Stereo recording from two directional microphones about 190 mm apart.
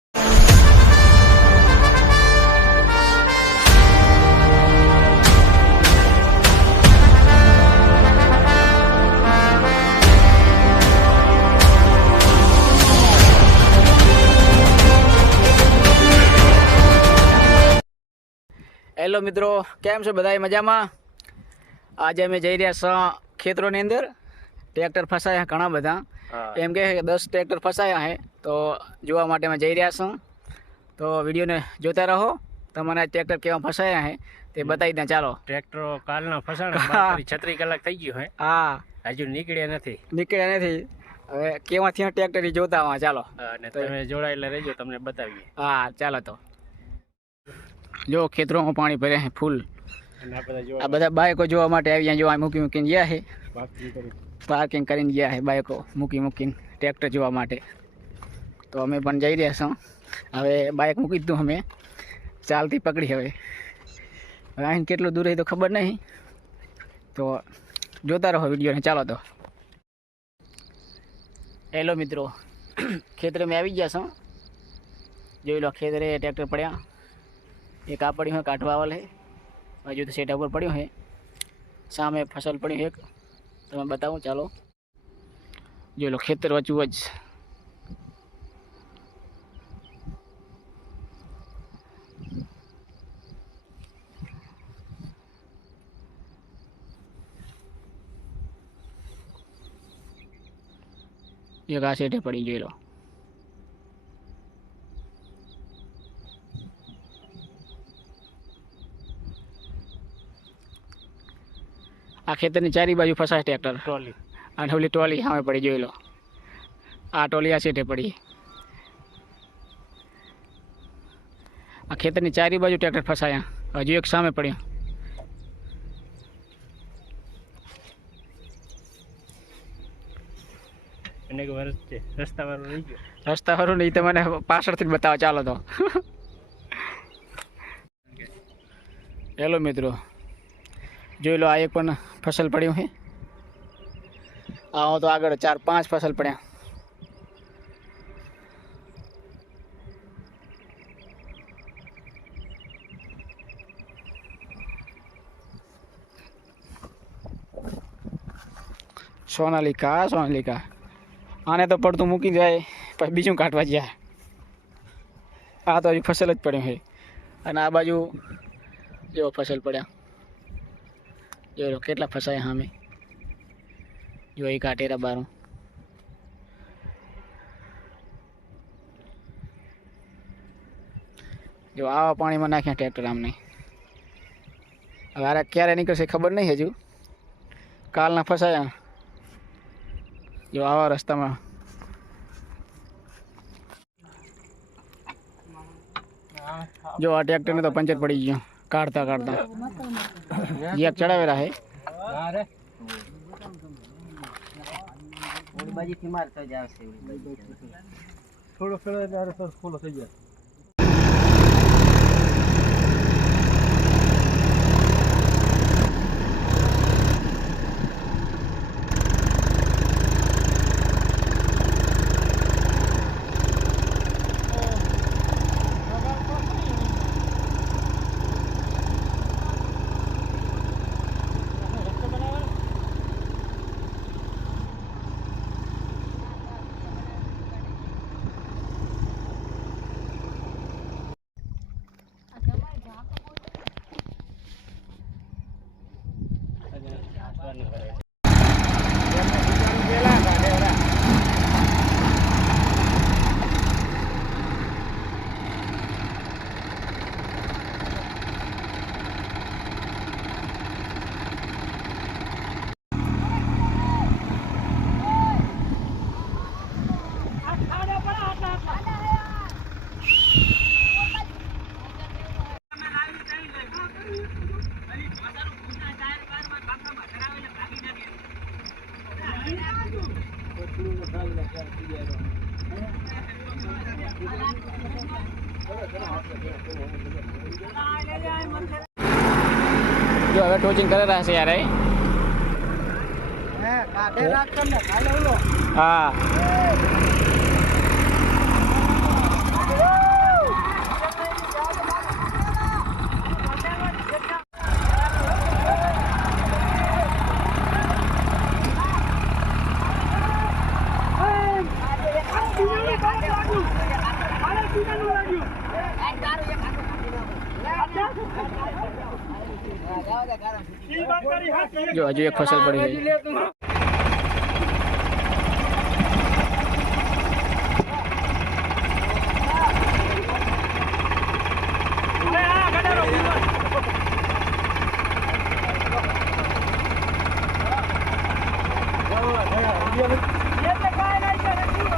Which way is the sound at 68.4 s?
10° left (ahead or behind).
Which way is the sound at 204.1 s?
5° right (ahead or behind).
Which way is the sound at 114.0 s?
Centre (ahead or behind).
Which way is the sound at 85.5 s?
5° left (ahead or behind).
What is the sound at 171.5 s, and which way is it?
Speech, 5° left (ahead or behind).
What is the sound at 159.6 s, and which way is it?
Speech, centre (ahead or behind).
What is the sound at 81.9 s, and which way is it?
Speech, centre (ahead or behind).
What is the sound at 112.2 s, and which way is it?
Speech, 5° left (ahead or behind).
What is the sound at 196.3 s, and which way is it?
Speech, 10° left (ahead or behind).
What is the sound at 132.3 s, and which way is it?
Speech, centre (ahead or behind).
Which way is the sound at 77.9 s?
10° right (ahead or behind).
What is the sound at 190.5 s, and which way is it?
Speech, 5° left (ahead or behind).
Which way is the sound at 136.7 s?
Centre (ahead or behind).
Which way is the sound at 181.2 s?
5° left (ahead or behind).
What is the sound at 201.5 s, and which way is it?
Cattle, 5° left (ahead or behind).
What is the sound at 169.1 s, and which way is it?
Speech, 5° left (ahead or behind).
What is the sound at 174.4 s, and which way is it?
Speech, centre (ahead or behind).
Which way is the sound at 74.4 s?
30° left (ahead or behind).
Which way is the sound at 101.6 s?
Centre (ahead or behind).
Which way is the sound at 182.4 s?
Centre (ahead or behind).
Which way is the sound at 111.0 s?
65° left (ahead or behind).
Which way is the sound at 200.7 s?
Centre (ahead or behind).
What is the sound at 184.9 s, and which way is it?
Speech, centre (ahead or behind).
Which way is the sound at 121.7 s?
Centre (ahead or behind).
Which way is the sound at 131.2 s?
20° left (ahead or behind).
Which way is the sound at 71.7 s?
5° right (ahead or behind).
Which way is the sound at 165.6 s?
5° left (ahead or behind).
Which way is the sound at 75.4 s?
5° right (ahead or behind).